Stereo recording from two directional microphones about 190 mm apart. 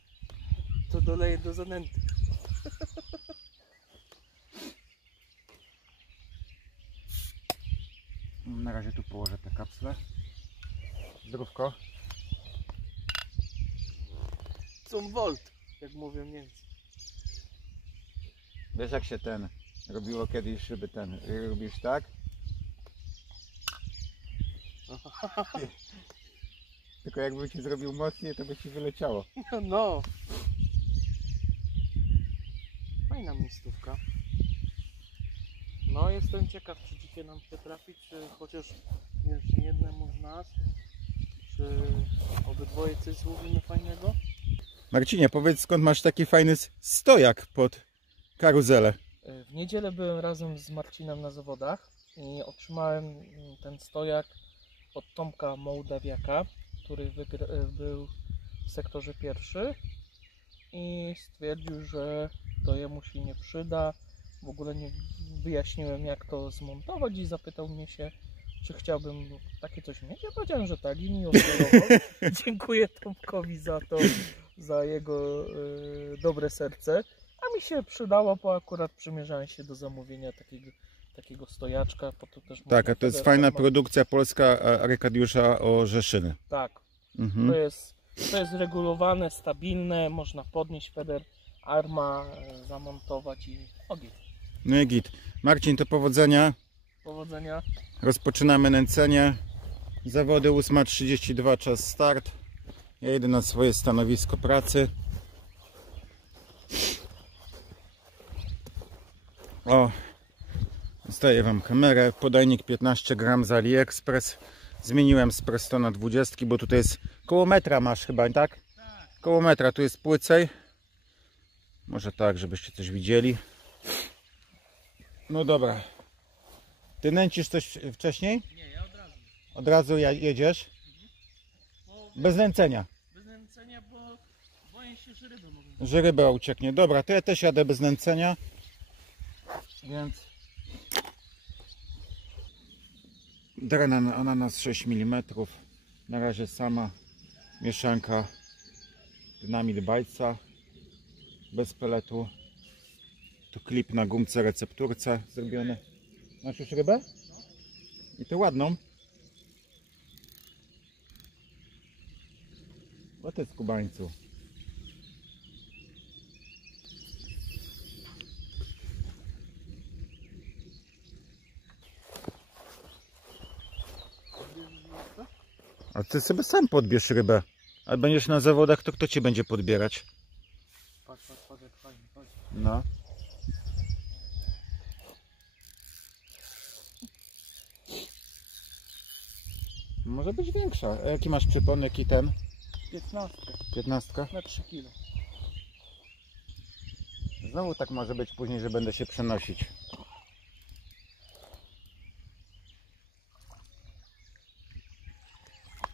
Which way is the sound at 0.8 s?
15° right (ahead or behind).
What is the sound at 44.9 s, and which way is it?
Speech, 35° right (ahead or behind).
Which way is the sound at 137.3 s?
45° right (ahead or behind).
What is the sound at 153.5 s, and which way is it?
Speech, 45° right (ahead or behind).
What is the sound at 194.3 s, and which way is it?
Speech, 25° right (ahead or behind).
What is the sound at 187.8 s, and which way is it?
Mechanisms, 30° left (ahead or behind).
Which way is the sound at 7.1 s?
15° left (ahead or behind).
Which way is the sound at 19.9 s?
5° left (ahead or behind).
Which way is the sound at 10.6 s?
15° left (ahead or behind).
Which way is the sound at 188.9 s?
10° right (ahead or behind).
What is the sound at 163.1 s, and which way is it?
Speech, 35° right (ahead or behind).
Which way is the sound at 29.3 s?
15° right (ahead or behind).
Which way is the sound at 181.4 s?
15° right (ahead or behind).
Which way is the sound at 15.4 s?
15° right (ahead or behind).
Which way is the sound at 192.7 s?
20° right (ahead or behind).